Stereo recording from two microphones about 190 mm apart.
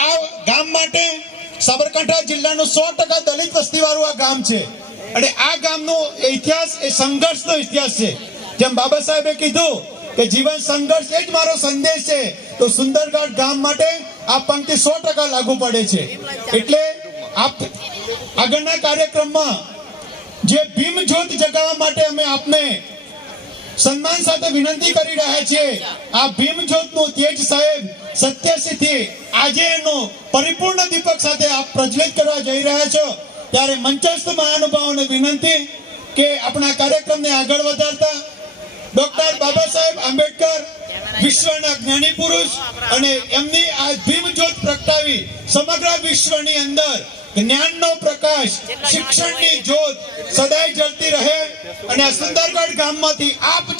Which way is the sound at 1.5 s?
30° left (ahead or behind).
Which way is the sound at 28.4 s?
30° right (ahead or behind).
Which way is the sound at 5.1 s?
5° left (ahead or behind).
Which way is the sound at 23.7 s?
25° right (ahead or behind).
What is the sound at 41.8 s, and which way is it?
A man's voice, 35° right (ahead or behind).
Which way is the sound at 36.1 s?
30° right (ahead or behind).